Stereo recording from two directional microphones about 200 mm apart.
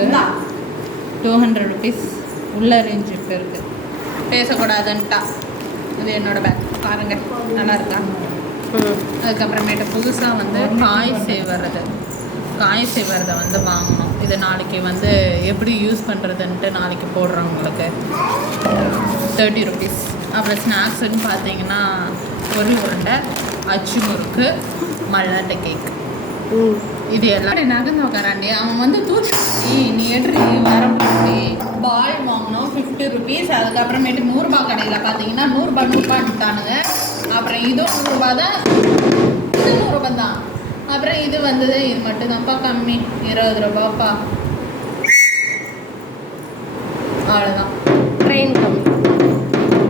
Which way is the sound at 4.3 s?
55° right (ahead or behind).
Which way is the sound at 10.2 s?
60° right (ahead or behind).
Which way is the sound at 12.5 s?
60° right (ahead or behind).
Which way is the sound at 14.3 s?
65° right (ahead or behind).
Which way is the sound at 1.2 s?
40° right (ahead or behind).